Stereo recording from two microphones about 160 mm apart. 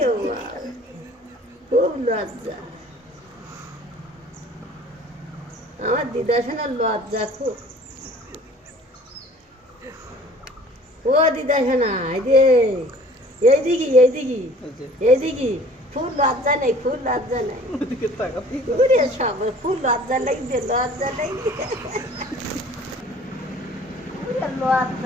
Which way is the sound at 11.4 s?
50° right (ahead or behind).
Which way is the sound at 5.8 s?
45° right (ahead or behind).